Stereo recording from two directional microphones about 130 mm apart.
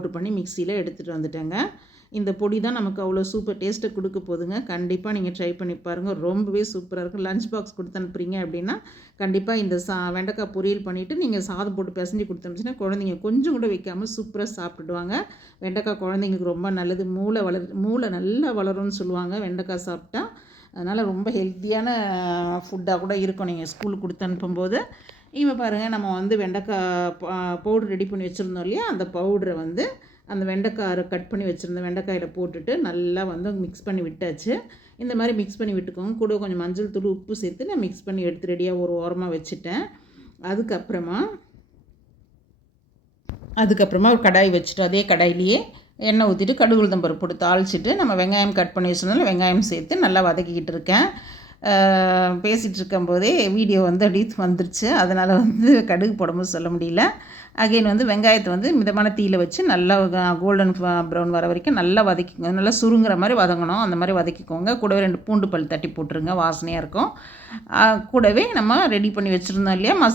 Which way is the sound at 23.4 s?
15° left (ahead or behind).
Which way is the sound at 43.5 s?
70° left (ahead or behind).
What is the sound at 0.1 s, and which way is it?
A woman's voice, 15° left (ahead or behind).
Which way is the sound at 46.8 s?
30° left (ahead or behind).